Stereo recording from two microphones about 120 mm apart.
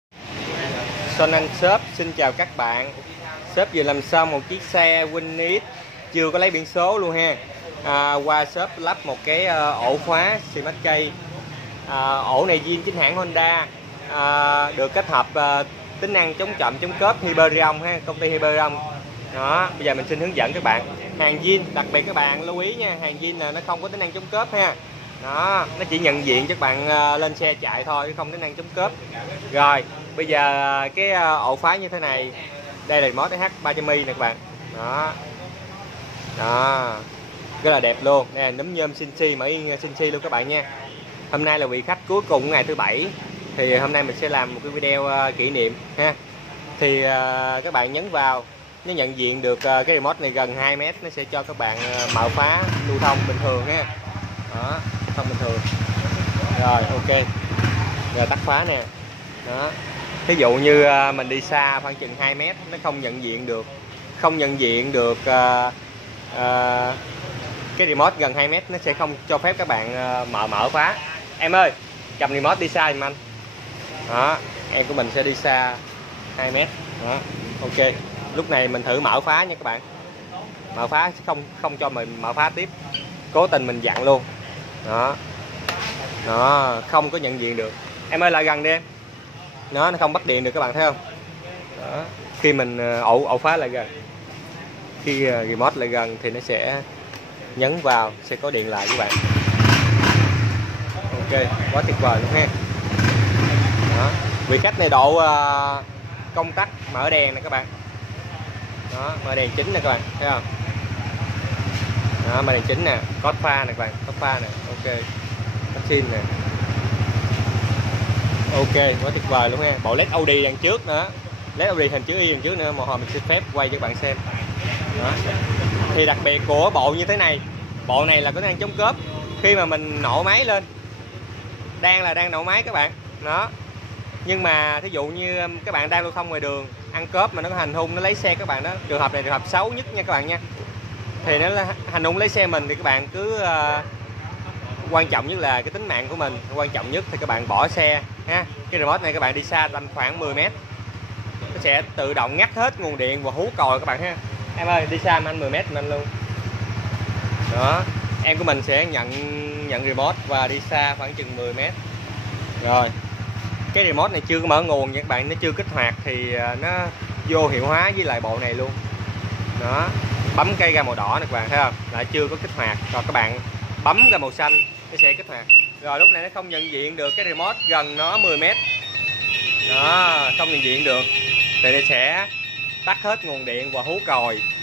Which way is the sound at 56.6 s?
40° left (ahead or behind).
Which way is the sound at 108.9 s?
25° left (ahead or behind).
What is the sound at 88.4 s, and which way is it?
Speech, 20° left (ahead or behind).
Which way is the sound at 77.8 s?
45° left (ahead or behind).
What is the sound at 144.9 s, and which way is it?
Speech, 30° left (ahead or behind).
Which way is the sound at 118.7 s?
40° left (ahead or behind).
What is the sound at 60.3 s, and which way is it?
Speech, 20° left (ahead or behind).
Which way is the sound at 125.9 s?
40° left (ahead or behind).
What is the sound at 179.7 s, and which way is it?
Speech, 25° left (ahead or behind).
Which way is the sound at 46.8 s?
35° left (ahead or behind).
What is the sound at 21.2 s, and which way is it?
Speech, 40° left (ahead or behind).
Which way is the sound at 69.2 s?
25° left (ahead or behind).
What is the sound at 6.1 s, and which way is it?
Vehicle, 30° left (ahead or behind).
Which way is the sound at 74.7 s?
35° left (ahead or behind).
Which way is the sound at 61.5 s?
25° left (ahead or behind).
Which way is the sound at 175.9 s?
25° left (ahead or behind).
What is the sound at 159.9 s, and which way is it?
Speech, 40° left (ahead or behind).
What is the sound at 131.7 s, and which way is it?
Speech, 30° left (ahead or behind).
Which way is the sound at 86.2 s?
30° left (ahead or behind).